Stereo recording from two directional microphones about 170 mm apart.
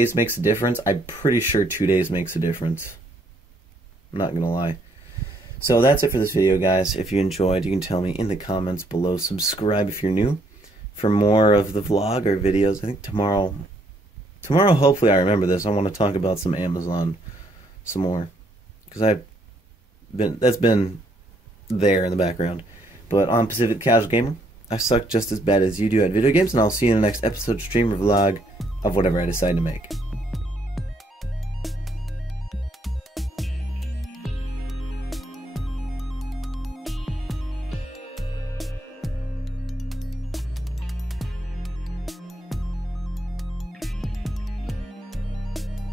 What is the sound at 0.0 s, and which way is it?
Speech, 10° right (ahead or behind).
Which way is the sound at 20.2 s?
35° left (ahead or behind).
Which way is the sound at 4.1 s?
30° left (ahead or behind).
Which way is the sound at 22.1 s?
35° left (ahead or behind).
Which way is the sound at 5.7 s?
20° left (ahead or behind).